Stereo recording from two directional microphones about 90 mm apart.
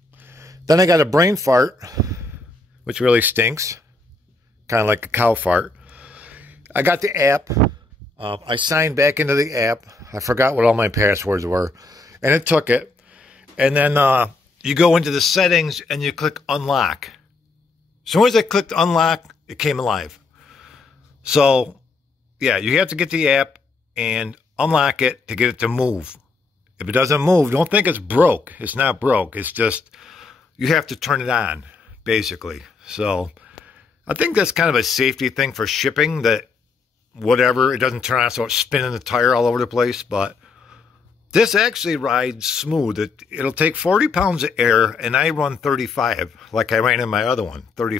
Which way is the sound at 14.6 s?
10° right (ahead or behind).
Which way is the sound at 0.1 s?
25° right (ahead or behind).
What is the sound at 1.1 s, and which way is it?
Speech, 35° right (ahead or behind).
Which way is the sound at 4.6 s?
30° right (ahead or behind).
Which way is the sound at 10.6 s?
15° right (ahead or behind).